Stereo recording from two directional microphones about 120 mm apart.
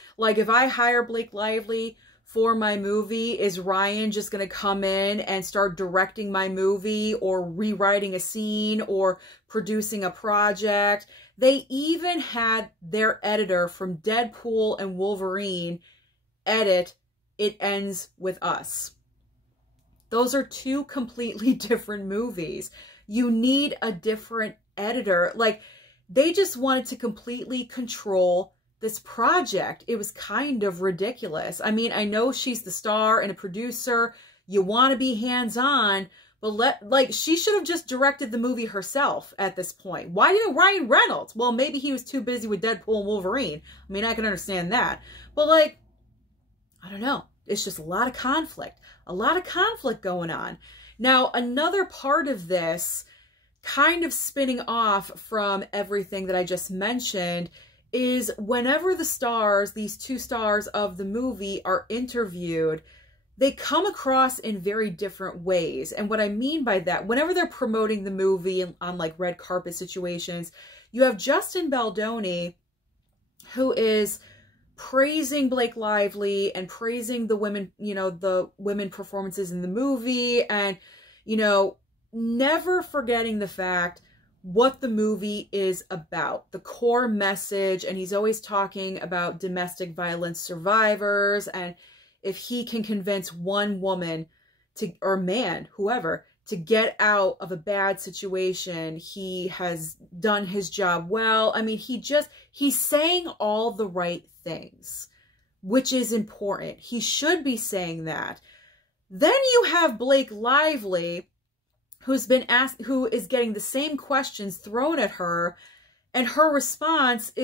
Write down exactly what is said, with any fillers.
Like, if I hire Blake Lively for my movie, is Ryan just going to come in and start directing my movie or rewriting a scene or producing a project? They even had their editor from Deadpool and Wolverine edit It Ends With Us. Those are two completely different movies. You need a different editor. Like, they just wanted to completely control this project. It was kind of ridiculous. I mean, I know she's the star and a producer. You want to be hands-on, but let, like, she should have just directed the movie herself at this point. Why didn't Ryan Reynolds? Well, maybe he was too busy with Deadpool and Wolverine. I mean, I can understand that. But, like, I don't know. It's just a lot of conflict. A lot of conflict going on. Now, another part of this, kind of spinning off from everything that I just mentioned, is whenever the stars, these two stars of the movie, are interviewed, they come across in very different ways. And what I mean by that, whenever they're promoting the movie on like red carpet situations, you have Justin Baldoni, who is praising Blake Lively and praising the women, you know, the women performances in the movie, and, you know, never forgetting the fact what the movie is about, the core message. And he's always talking about domestic violence survivors, and if he can convince one woman to, or man, whoever, to get out of a bad situation, he has done his job well. I mean, he just, he's saying all the right things, which is important. He should be saying that. Then you have Blake Lively, who's been asked, who is getting the same questions thrown at her, and her response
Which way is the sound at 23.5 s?
35° left (ahead or behind).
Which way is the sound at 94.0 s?
30° left (ahead or behind).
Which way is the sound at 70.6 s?
30° left (ahead or behind).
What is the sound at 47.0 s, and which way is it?
Speech, 35° left (ahead or behind).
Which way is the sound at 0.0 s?
30° left (ahead or behind).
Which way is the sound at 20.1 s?
35° left (ahead or behind).